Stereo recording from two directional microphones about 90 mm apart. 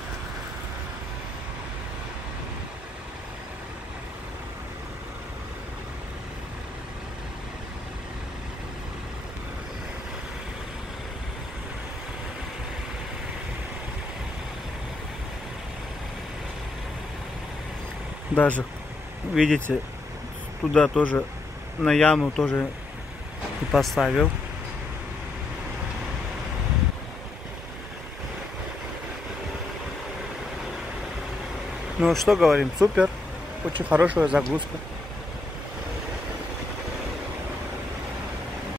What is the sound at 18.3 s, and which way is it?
Speech, 15° left (ahead or behind).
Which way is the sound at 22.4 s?
25° left (ahead or behind).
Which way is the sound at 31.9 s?
Centre (ahead or behind).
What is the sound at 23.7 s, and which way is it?
Speech, centre (ahead or behind).